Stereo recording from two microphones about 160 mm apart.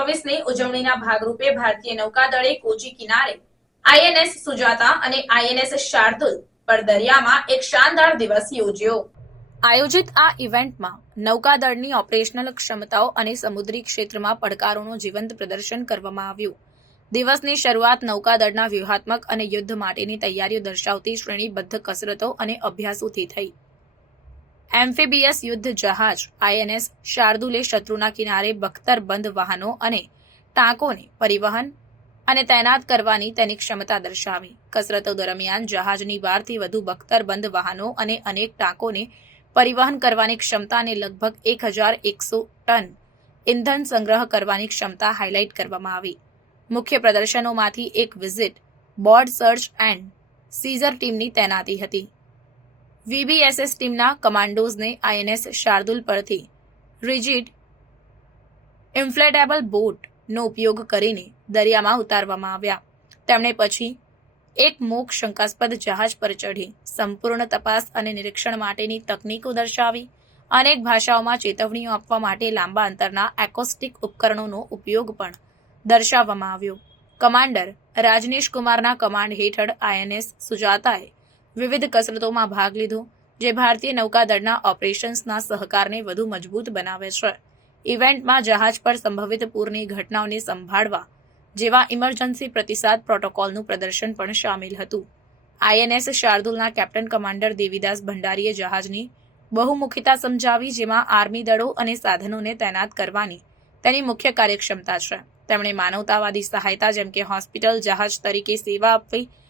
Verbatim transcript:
ની ઉજવણીના ભાગરૂપે ભારતીય નૌકાદળે કોચી કિનારે આઈએનએસ સુજાતા અને આઈએનએસ શાર્દુલ પર દરિયામાં એક શાનદાર દિવસ યોજ્યો। આયોજિત આ ઇવેન્ટમાં નૌકાદળની ઓપરેશનલ ક્ષમતાઓ અને સમુદ્રી ક્ષેત્રમાં પડકારોનું જીવંત પ્રદર્શન કરવામાં આવ્યું। દિવસની શરૂઆત નૌકાદળના વ્યૂહાત્મક અને યુદ્ધ માટેની તૈયારીઓ દર્શાવતી શ્રેણીબદ્ધ કસરતો અને અભ્યાસોથી થઈ। એમ્ફીબીયસ યુદ્ધ જહાજ આઈએનએસ શાર્દુલે શત્રુના કિનારે બખ્તરબંધ વાહનો અને ટાંકોને પરિવહન અને તૈનાત કરવાની તેની ક્ષમતા દર્શાવી। કસરતો દરમિયાન જહાજની બારથી વધુ બખ્તરબંધ વાહનો અને અનેક ટાંકોને પરિવહન કરવાની ક્ષમતાને લગભગ એક હજાર એકસો ટન ઇંધણ સંગ્રહ કરવાની ક્ષમતા હાઇલાઇટ કરવામાં આવી। મુખ્ય પ્રદર્શનોમાંથી એક visit board search and seizure ટીમની તૈનાતી હતી। વીબીએસએસ ટીમના કમાન્ડોઝને આઈએનએસ શાર્દુલ પરથી રિજિડ ઇન્ફ્લેટેબલ બોટનો ઉપયોગ કરીને દરિયામાં ઉતારવામાં આવ્યા। તેમણે પછી એક મૂક શંકાસ્પદ જહાજ પર ચઢી સંપૂર્ણ તપાસ અને નિરીક્ષણ માટેની તકનીકો દર્શાવી। અનેક ભાષાઓમાં ચેતવણીઓ આપવા માટે લાંબા અંતરના એકોસ્ટિક ઉપકરણોનો ઉપયોગ પણ દર્શાવવામાં આવ્યો। કમાન્ડર રાજનીશ કુમારના કમાન્ડ હેઠળ આઈએનએસ સુજાતાએ વિવિધ કસરતોમાં ભાગ લીધો, જે ભારતીય નૌકાદળના ઓપરેશન્સના સહકારને વધુ મજબૂત બનાવે છે। ઇવેન્ટમાં જહાજ પર સંભવિત પૂરની ઘટનાઓને સંભાળવા જેવા ઇમરજન્સી પ્રતિસાદ પ્રોટોકોલનું પ્રદર્શન પણ શામેલ હતું। આઈએનએસ શાર્દુલના કેપ્ટન કમાન્ડર દેવીદાસ ભંડારીએ જહાજની બહુમુખીતા સમજાવી, જેમાં આર્મી દળો અને સાધનોને તૈનાત કરવાની તેની મુખ્ય કાર્યક્ષમતા છે। તેમણે માનવતાવાદી સહાયતા જેમ કે હોસ્પિટલ જહાજ તરીકે સેવા આપવી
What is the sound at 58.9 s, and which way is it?
A woman's voice, 15° right (ahead or behind).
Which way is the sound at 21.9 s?
20° right (ahead or behind).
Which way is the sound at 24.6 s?
15° right (ahead or behind).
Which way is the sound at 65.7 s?
15° right (ahead or behind).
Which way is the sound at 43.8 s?
20° right (ahead or behind).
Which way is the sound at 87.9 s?
15° right (ahead or behind).